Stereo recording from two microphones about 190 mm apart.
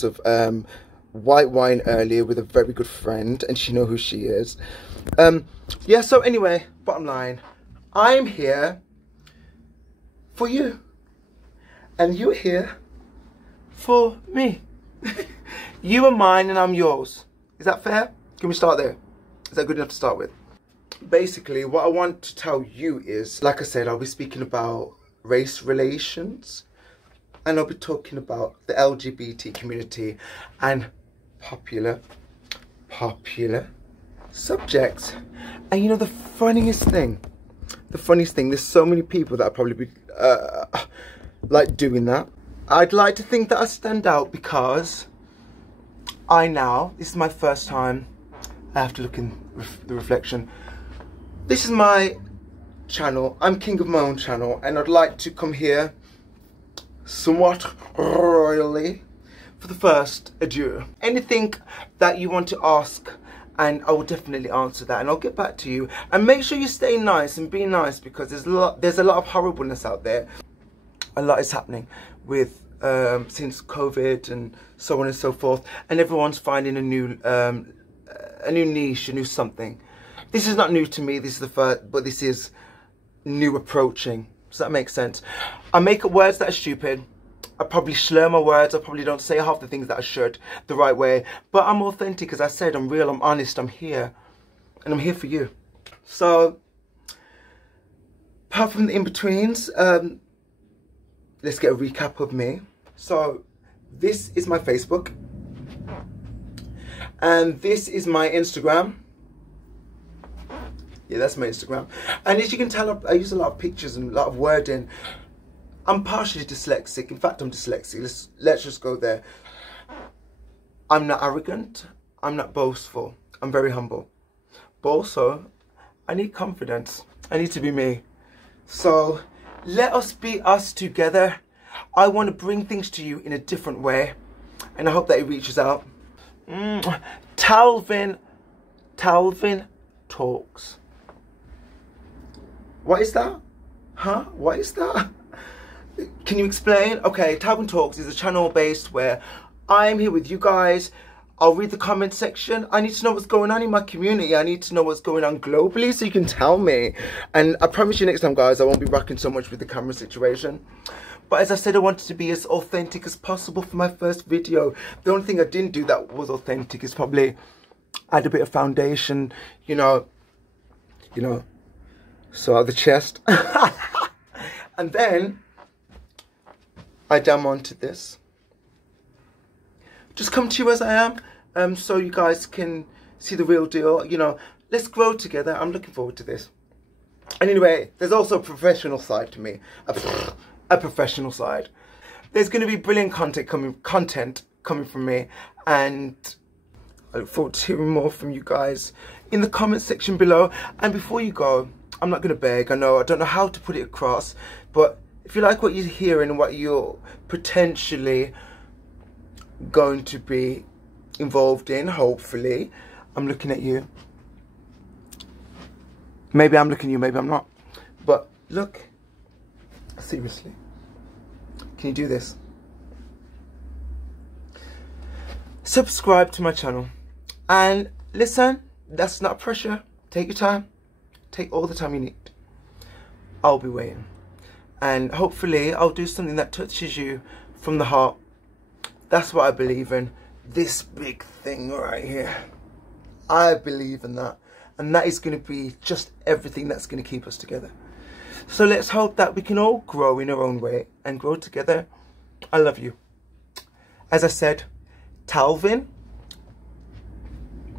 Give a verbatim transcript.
of um, white wine earlier with a very good friend, and she know who she is. Um, yeah, so anyway, bottom line, I'm here for you, and you're here for me. You are mine and I'm yours. Is that fair? Can we start there? Is that good enough to start with? Basically, what I want to tell you is, like I said, I'll be speaking about race relations, and I'll be talking about the L G B T community and popular, popular subjects. And you know the funniest thing, the funniest thing, there's so many people that are probably be, uh, like doing that. I'd like to think that I stand out because I now, this is my first time, I have to look in ref the reflection. This is my channel, I'm king of my own channel, and I'd like to come here somewhat royally for the first adieu. Anything that you want to ask, and I will definitely answer that, and I'll get back to you. And make sure you stay nice and be nice, because there's a lot, there's a lot of horribleness out there. A lot is happening with um, since COVID and so on and so forth, and everyone's finding a new um, a new niche, a new something. This is not new to me. This is the first, but this is new approaching. Does that make sense? I make up words that are stupid. I probably slur my words. I probably don't say half the things that I should the right way. But I'm authentic, as I said. I'm real. I'm honest. I'm here. And I'm here for you. So, apart from the in-betweens, um, let's get a recap of me. So, this is my Facebook. And this is my Instagram. Yeah, that's my Instagram. And as you can tell, I use a lot of pictures and a lot of wording. I'm partially dyslexic. In fact, I'm dyslexic. Let's, let's just go there. I'm not arrogant. I'm not boastful. I'm very humble. But also, I need confidence. I need to be me. So, let us be us together. I want to bring things to you in a different way. And I hope that it reaches out. Mm. Talvin. Talvin Talks. What is that? Huh? What is that? Can you explain? Okay, Talvin Talks is a channel based where I'm here with you guys. I'll read the comment section. I need to know what's going on in my community. I need to know what's going on globally so you can tell me. And I promise you next time, guys, I won't be rocking so much with the camera situation. But as I said, I wanted to be as authentic as possible for my first video. The only thing I didn't do that was authentic is probably add a bit of foundation, you know, you know, so out the chest. And then I damn onto this. Just come to you as I am, um, so you guys can see the real deal. You know, let's grow together. I'm looking forward to this. And anyway, there's also a professional side to me. A, a professional side. There's going to be brilliant content coming, content coming from me, and I look forward to hearing more from you guys in the comment section below. And before you go, I'm not going to beg. I know I don't know how to put it across, but if you like what you're hearing and what you're potentially going to be involved in, hopefully, I'm looking at you. Maybe I'm looking at you, maybe I'm not. But look, seriously, can you do this? Subscribe to my channel. And listen, that's not pressure. Take your time. Take all the time you need. I'll be waiting. And hopefully I'll do something that touches you from the heart. That's what I believe in. This big thing right here. I believe in that. And that is going to be just everything that's going to keep us together. So let's hope that we can all grow in our own way and grow together. I love you. As I said, Talvin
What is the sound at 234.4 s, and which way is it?
Speech, 10° left (ahead or behind).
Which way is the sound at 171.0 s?
10° left (ahead or behind).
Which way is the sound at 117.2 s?
15° left (ahead or behind).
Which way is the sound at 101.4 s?
5° left (ahead or behind).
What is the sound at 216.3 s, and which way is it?
Speech, 10° left (ahead or behind).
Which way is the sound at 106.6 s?
10° left (ahead or behind).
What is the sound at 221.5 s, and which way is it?
Speech, 20° left (ahead or behind).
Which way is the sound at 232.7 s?
10° left (ahead or behind).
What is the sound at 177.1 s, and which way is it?
Speech, centre (ahead or behind).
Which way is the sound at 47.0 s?
15° left (ahead or behind).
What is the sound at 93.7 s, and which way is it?
Speech, 5° left (ahead or behind).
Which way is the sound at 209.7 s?
10° left (ahead or behind).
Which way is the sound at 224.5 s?
15° left (ahead or behind).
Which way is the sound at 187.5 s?
10° left (ahead or behind).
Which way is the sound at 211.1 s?
10° left (ahead or behind).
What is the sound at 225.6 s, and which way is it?
Speech, 15° left (ahead or behind).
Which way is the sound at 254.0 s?
15° left (ahead or behind).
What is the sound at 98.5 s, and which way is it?
Speech, 5° left (ahead or behind).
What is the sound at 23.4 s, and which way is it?
Speech, 5° left (ahead or behind).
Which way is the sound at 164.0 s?
5° left (ahead or behind).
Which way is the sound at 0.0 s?
5° left (ahead or behind).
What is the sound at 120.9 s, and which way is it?
Speech, 10° left (ahead or behind).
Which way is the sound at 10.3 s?
5° left (ahead or behind).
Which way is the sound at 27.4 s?
Centre (ahead or behind).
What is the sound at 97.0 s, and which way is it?
Tick, 5° left (ahead or behind).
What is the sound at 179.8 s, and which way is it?
Speech, 5° left (ahead or behind).